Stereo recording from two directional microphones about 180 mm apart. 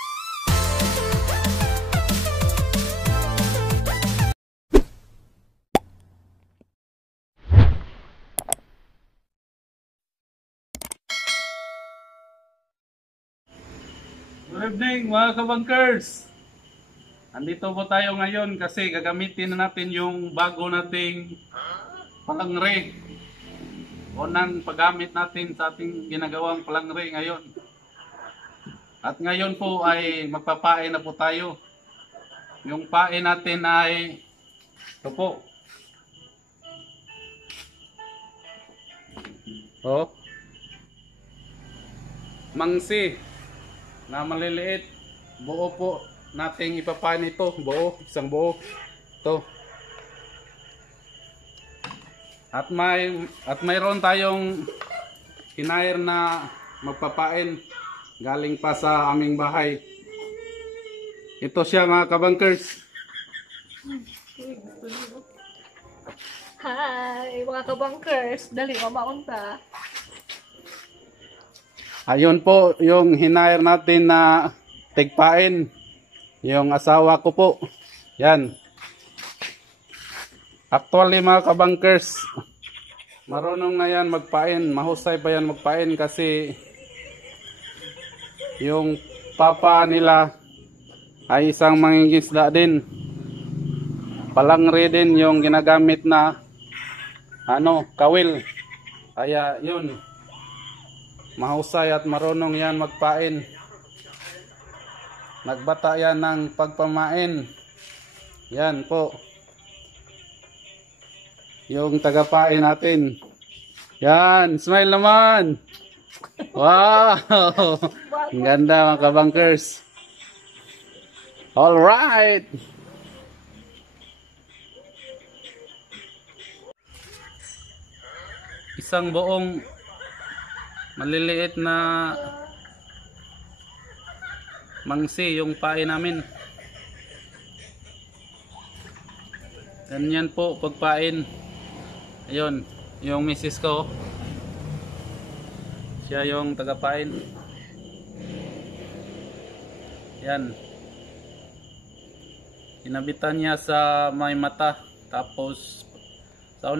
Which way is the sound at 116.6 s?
20° right (ahead or behind).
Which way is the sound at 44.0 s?
10° left (ahead or behind).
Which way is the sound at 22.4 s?
Centre (ahead or behind).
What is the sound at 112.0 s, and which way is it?
A man's voice, 20° right (ahead or behind).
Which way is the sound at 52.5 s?
5° left (ahead or behind).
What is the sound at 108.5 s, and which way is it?
A man's voice, 15° right (ahead or behind).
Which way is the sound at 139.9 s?
5° right (ahead or behind).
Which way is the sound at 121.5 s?
20° right (ahead or behind).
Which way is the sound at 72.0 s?
20° right (ahead or behind).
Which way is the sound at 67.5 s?
Centre (ahead or behind).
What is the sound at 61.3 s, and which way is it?
Speech, 15° left (ahead or behind).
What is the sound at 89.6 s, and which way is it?
A man's voice, 10° right (ahead or behind).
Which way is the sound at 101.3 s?
15° right (ahead or behind).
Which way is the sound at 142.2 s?
5° right (ahead or behind).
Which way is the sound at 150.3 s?
10° right (ahead or behind).